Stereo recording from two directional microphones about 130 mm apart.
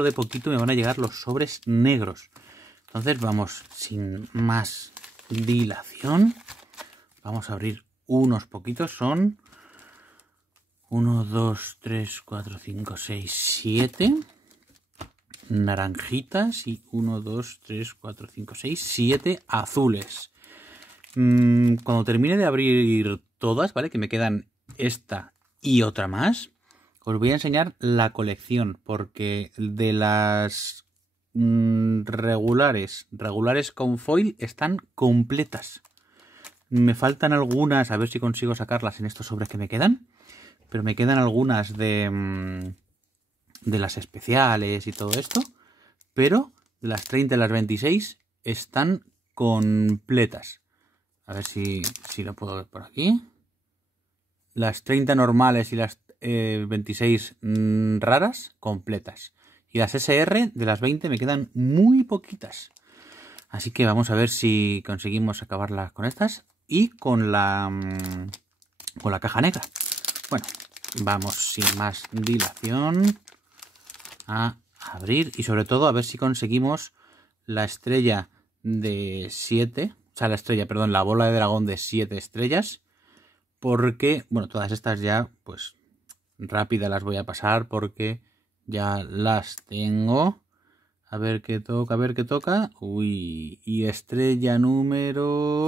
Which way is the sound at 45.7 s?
25° right (ahead or behind).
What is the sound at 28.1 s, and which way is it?
Speech, 45° right (ahead or behind).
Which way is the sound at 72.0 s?
Centre (ahead or behind).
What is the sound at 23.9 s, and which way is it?
Speech, 5° right (ahead or behind).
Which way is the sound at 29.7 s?
25° right (ahead or behind).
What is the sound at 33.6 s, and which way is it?
Speech, 5° left (ahead or behind).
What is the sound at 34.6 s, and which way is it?
Speech, 20° right (ahead or behind).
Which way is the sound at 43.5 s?
30° right (ahead or behind).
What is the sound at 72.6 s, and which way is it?
Speech, 25° right (ahead or behind).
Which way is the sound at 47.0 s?
25° right (ahead or behind).